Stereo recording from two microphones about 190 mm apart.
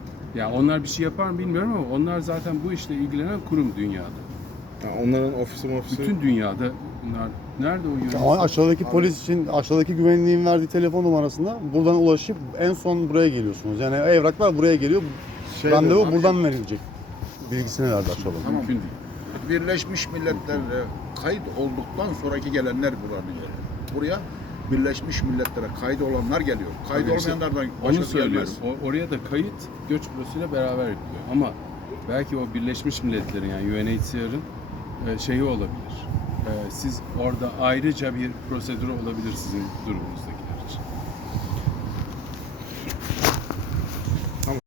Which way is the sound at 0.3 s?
70° right (ahead or behind).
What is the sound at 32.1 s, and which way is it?
Speech, 90° right.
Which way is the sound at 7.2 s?
75° right (ahead or behind).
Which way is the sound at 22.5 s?
90° right.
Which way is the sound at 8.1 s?
30° right (ahead or behind).